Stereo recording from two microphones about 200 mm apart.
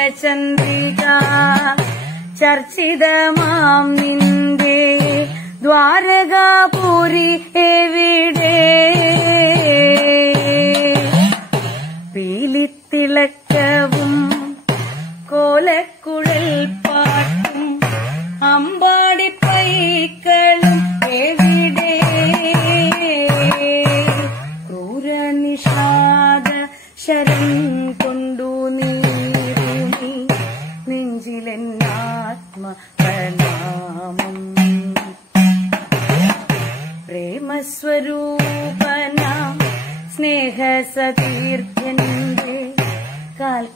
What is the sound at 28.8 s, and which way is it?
Music, 15° right (ahead or behind).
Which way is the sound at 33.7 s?
15° right (ahead or behind).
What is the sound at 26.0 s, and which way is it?
Music, 50° left (ahead or behind).